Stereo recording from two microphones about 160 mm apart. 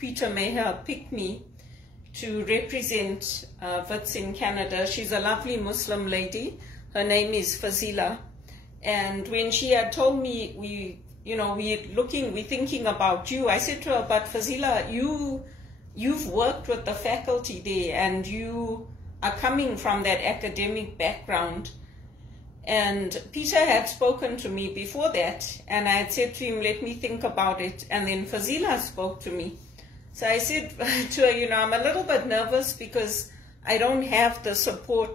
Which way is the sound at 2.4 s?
10° right (ahead or behind).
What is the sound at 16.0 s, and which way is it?
A woman's voice, 10° right (ahead or behind).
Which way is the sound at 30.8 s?
15° right (ahead or behind).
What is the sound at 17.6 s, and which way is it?
Speech, 15° right (ahead or behind).